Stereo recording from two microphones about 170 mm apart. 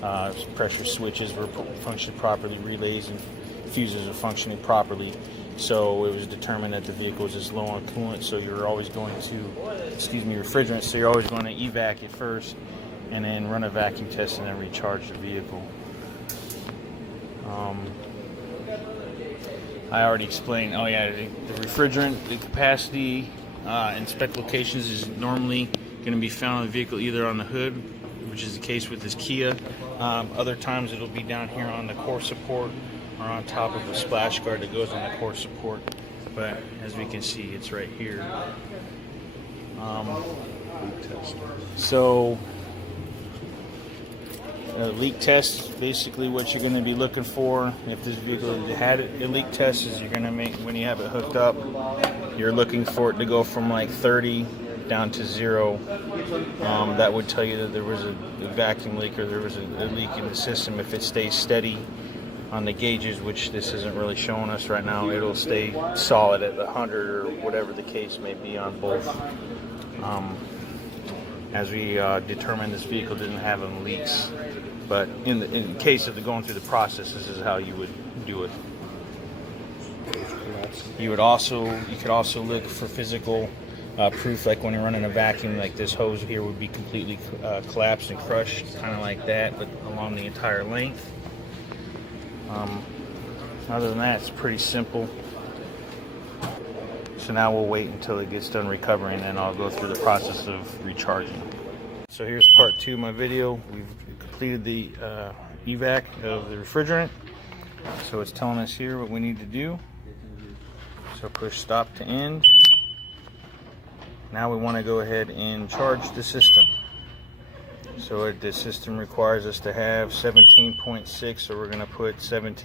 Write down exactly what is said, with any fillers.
Uh, pressure switches were functioning properly, relays and fuses are functioning properly. So it was determined that the vehicle was just low on coolant, so you're always going to, excuse me, refrigerant, so you're always going to evac it first and then run a vacuum test and then recharge the vehicle. Um, I already explained, oh yeah, the, the refrigerant, the capacity uh, in spec locations is normally going to be found in the vehicle either on the hood, which is the case with this Kia. Um, other times it'll be down here on the core support or on top of a splash guard that goes on the core support. But as we can see, it's right here. Um, so a leak test, basically what you're going to be looking for if this vehicle had a leak test is you're going to make, when you have it hooked up, you're looking for it to go from like thirty down to zero. Um, that would tell you that there was a, a vacuum leak or there was a, a leak in the system. If it stays steady on the gauges, which this isn't really showing us right now, it'll stay solid at one hundred or whatever the case may be on both. Um, as we uh, determined, this vehicle didn't have any leaks, but in the in case of the going through the process, this is how you would do it. You would also you could also look for physical uh, proof, like when you're running a vacuum, like this hose here would be completely uh, collapsed and crushed, kind of like that, but along the entire length. Um, other than that, it's pretty simple. So now we'll wait until it gets done recovering, and I'll go through the process of recharging. So here's part two of my video. We've completed the uh, evac of the refrigerant. So it's telling us here what we need to do. So push stop to end. Now we want to go ahead and charge the system. So the system requires us to have seventeen point six, so we're going to put seventeen.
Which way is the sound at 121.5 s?
Centre (ahead or behind).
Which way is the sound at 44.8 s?
25° left (ahead or behind).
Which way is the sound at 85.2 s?
20° left (ahead or behind).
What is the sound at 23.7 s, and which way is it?
A man's voice, 40° left (ahead or behind).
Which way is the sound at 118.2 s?
15° left (ahead or behind).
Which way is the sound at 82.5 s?
20° left (ahead or behind).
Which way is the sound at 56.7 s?
20° left (ahead or behind).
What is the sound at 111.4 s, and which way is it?
Speech, 15° left (ahead or behind).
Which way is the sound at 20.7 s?
35° left (ahead or behind).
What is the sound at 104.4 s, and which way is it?
Speech, 15° right (ahead or behind).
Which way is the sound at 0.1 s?
30° left (ahead or behind).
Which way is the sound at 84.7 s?
35° left (ahead or behind).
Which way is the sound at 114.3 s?
15° left (ahead or behind).